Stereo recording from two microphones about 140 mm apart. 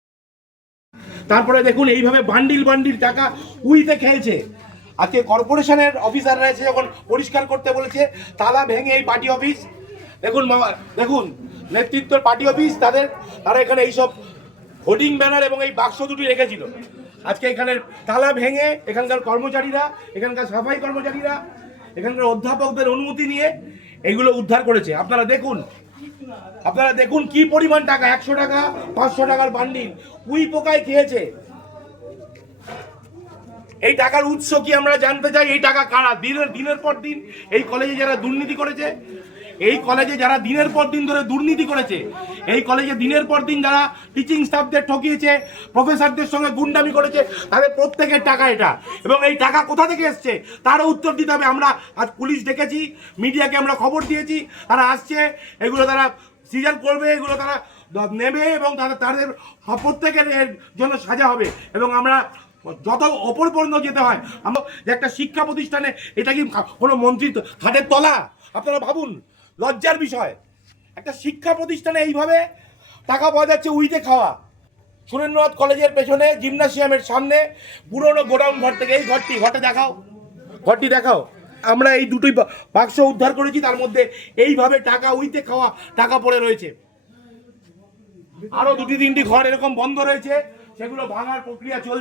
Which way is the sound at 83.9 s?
60° right (ahead or behind).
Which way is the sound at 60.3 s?
20° right (ahead or behind).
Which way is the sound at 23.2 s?
50° right (ahead or behind).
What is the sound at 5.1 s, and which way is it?
A woman's voice, 35° right (ahead or behind).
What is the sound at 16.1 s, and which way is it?
A man's voice, 15° right (ahead or behind).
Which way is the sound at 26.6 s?
55° right (ahead or behind).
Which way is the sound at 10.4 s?
40° right (ahead or behind).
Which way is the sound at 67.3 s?
55° right (ahead or behind).